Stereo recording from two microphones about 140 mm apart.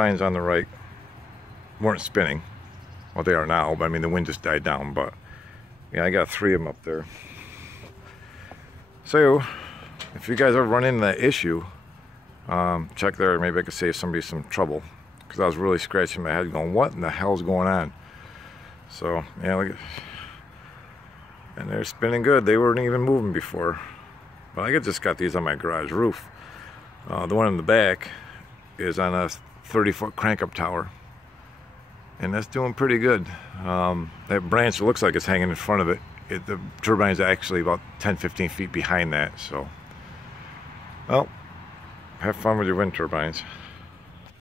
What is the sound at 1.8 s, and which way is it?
Speech, 10° right (ahead or behind).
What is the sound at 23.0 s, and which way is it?
Speech, 20° left (ahead or behind).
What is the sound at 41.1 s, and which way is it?
Speech, 5° right (ahead or behind).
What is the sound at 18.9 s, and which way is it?
Speech, centre (ahead or behind).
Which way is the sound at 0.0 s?
5° right (ahead or behind).